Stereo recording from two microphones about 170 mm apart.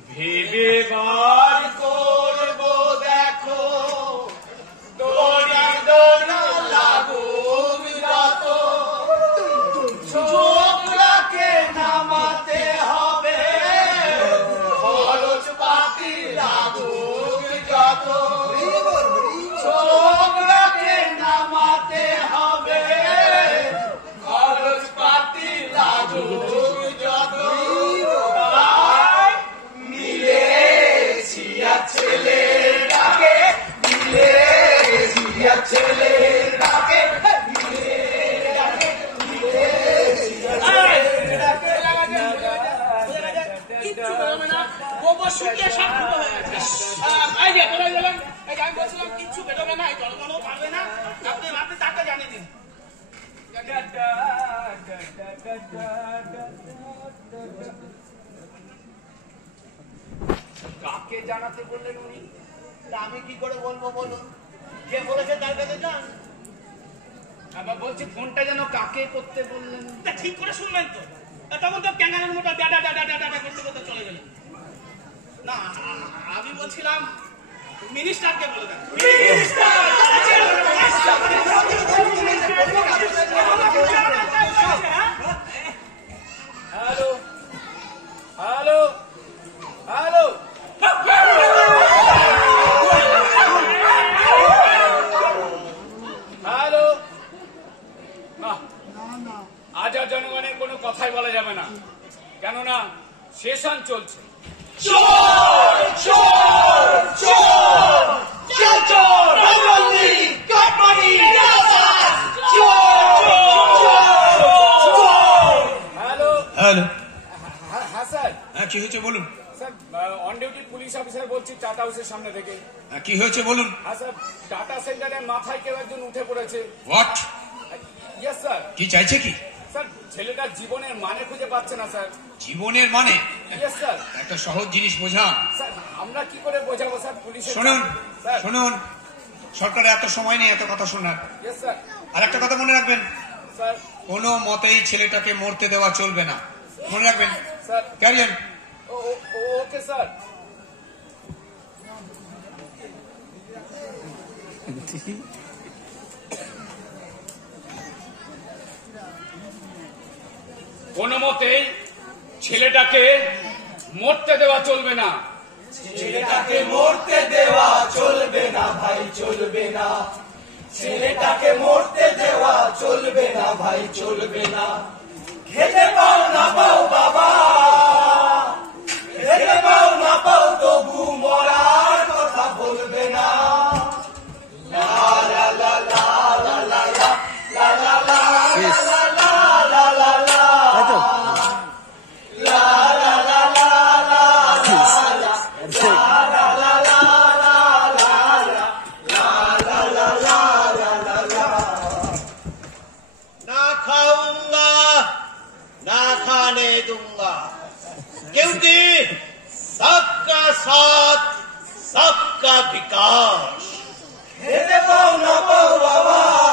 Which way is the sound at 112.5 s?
45° right (ahead or behind).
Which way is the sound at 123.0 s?
40° right (ahead or behind).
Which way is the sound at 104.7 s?
40° right (ahead or behind).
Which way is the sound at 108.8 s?
40° right (ahead or behind).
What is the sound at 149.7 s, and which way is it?
Speech, 15° right (ahead or behind).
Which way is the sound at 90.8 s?
35° right (ahead or behind).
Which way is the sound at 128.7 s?
40° right (ahead or behind).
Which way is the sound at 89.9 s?
15° right (ahead or behind).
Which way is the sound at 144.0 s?
40° right (ahead or behind).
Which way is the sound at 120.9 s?
20° right (ahead or behind).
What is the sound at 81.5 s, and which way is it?
Speech, 50° right (ahead or behind).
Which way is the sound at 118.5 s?
40° right (ahead or behind).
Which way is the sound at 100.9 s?
20° right (ahead or behind).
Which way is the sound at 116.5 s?
40° right (ahead or behind).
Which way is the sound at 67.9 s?
50° right (ahead or behind).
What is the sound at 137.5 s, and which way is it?
A man's voice, 35° right (ahead or behind).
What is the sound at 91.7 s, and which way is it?
Music, 35° right (ahead or behind).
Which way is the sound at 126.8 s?
40° right (ahead or behind).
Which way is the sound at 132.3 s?
40° right (ahead or behind).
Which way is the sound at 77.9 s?
50° right (ahead or behind).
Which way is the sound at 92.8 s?
35° right (ahead or behind).